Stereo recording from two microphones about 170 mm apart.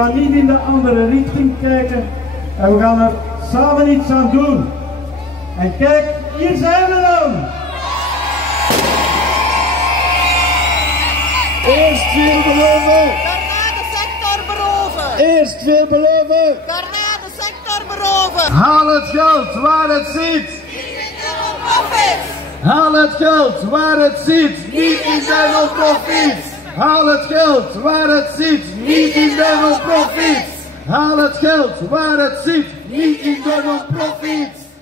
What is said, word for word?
We gaan niet in de andere richting kijken en we gaan er samen iets aan doen. En kijk, hier zijn we dan! Eerst weer beloven! Daarna de sector beroven! Eerst weer beloven! Daarna de sector beroven! Haal het geld waar het zit! Niet in de non-profits! Haal het geld waar het zit! Niet in de non-profits! Haal het geld waar het zit! Niet in de non-profits! Haal het geld waar het zit! Niet in de non-profits!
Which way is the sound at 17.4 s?
15° left (ahead or behind).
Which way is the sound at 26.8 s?
10° right (ahead or behind).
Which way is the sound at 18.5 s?
5° right (ahead or behind).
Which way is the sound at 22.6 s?
10° right (ahead or behind).